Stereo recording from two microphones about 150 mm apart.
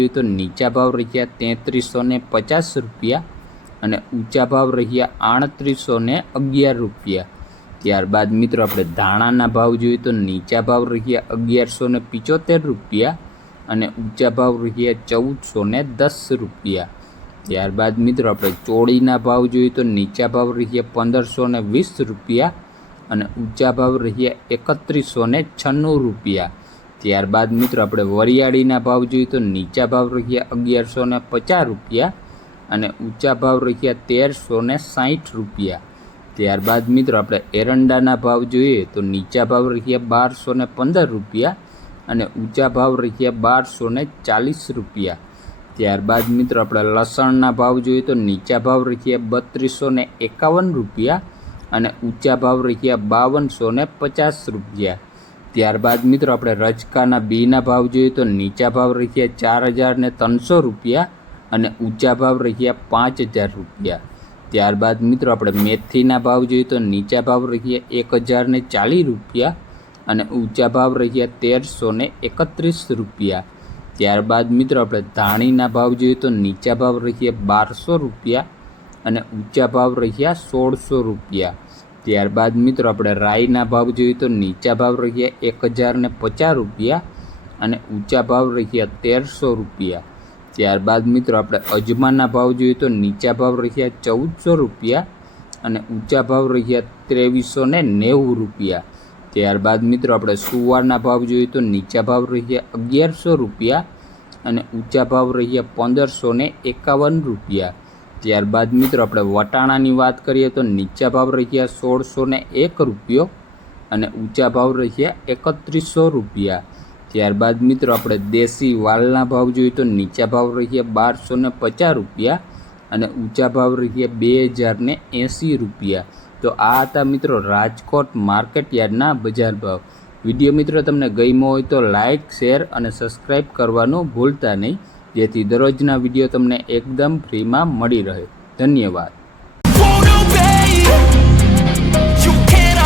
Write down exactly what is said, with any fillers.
તો નીચા ભાવ રહ્યા તેત્રીસો ને પચાસ રૂપિયા અને ઊંચા ભાવ રહ્યા આડત્રીસો ને અગિયાર રૂપિયા। ત્યારબાદ મિત્રો આપણે ધાણાના ભાવ જોઈએ તો નીચા ભાવ રહ્યા અગિયારસો ને પિચોતેર રૂપિયા અને ઊંચા ભાવ રહ્યા ચૌદસો ને દસ રૂપિયા। ત્યારબાદ મિત્રો આપણે ચોળીના ભાવ જોઈએ તો નીચા ભાવ રહ્યા પંદરસો ને વીસ રૂપિયા અને ઊંચા ભાવ રહ્યા એકત્રીસો ને છન્નું રૂપિયા। ત્યારબાદ મિત્રો આપણે વરિયાળીના ભાવ જોઈએ તો નીચા ભાવ રહ્યા અગિયારસો ને પચાસ રૂપિયા અને ઊંચા ભાવ રહ્યા તેરસો ને સાઠ રૂપિયા। ત્યારબાદ મિત્રો આપણે એરંડાના ભાવ જોઈએ તો નીચા ભાવ રહ્યા બારસો ને પંદર રૂપિયા અને ઊંચા ભાવ રહ્યા બારસો ને ચાલીસ રૂપિયા। ત્યારબાદ મિત્રો આપણે લસણના ભાવ જોઈએ તો નીચા ભાવ રહ્યા બત્રીસો ને એકાવન રૂપિયા અને ઊંચા ભાવ રહ્યા બાવનસો ને પચાસ રૂપિયા। ત્યારબાદ મિત્રો આપણે રજકાના બીના ભાવ જોઈએ તો નીચા ભાવ રહ્યા ચાર હજાર ને ત્રણસો રૂપિયા અને ઊંચા ભાવ રહ્યા પાંચ હજાર રૂપિયા। ત્યારબાદ મિત્રો આપણે મેથીના ભાવ જોઈએ તો નીચા ભાવ રહ્યા એક હજાર ને ચાલીસ રૂપિયા અને ઊંચા ભાવ રહ્યા તેરસો ને એકત્રીસ રૂપિયા। ત્યારબાદ મિત્રો આપણે ધાણીના ભાવ જોઈએ તો નીચા ભાવ રહ્યા બારસો રૂપિયા અને ઊંચા ભાવ રહ્યા સોળસો રૂપિયા। ત્યારબાદ મિત્રો આપણે રાઈના ભાવ જોઈએ તો નીચા ભાવ રહ્યા એક હજાર ને પચાસ રૂપિયા અને ઊંચા ભાવ રહ્યા તેરસો રૂપિયા। ત્યારબાદ મિત્રો આપણે અજમાના ભાવ જોઈએ તો નીચા ભાવ રહ્યા ચૌદસો રૂપિયા અને ઊંચા ભાવ રહ્યા ત્રેવીસો ને નેવું રૂપિયા। ત્યારબાદ મિત્રો આપણે સુવારના ભાવ જોઈએ તો નીચા ભાવ રહ્યા અગિયારસો રૂપિયા અને ઊંચા ભાવ રહ્યા પંદરસો ને એકાવન રૂપિયા। ત્યારબાદ મિત્રો આપણે વટાણાની વાત કરીએ તો નીચા ભાવ રહ્યા સોળસો ને એક રૂપિયો અને ઊંચા ભાવ રહ્યા એકત્રીસો રૂપિયા। ત્યારબાદ મિત્રો આપણે દેશી વાલના ભાવ જોઈએ તો નીચા ભાવ રહ્યા બારસો ને પચાસ રૂપિયા અને ઊંચા ભાવ રહ્યા બે હજાર ને એંસી રૂપિયા। તો આ હતા મિત્રો રાજકોટ માર્કેટ યાર્ડના બજાર ભાવ। વિડીયો મિત્રો તમને ગમ્યો હોય તો લાઇક શેર અને સબસ્ક્રાઈબ કરવાનું ભૂલતા નહીં, જેથી દરરોજના વિડીયો તમને એકદમ ફ્રીમાં મળી રહે। ધન્યવાદ।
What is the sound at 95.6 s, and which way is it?
Speech, 25° left (ahead or behind).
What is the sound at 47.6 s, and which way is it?
Speech, 25° left (ahead or behind).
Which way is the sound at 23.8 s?
30° left (ahead or behind).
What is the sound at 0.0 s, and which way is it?
A man's voice, 30° left (ahead or behind).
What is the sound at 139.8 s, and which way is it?
Music, centre (ahead or behind).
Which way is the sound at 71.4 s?
30° left (ahead or behind).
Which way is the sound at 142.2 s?
Centre (ahead or behind).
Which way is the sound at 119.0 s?
30° left (ahead or behind).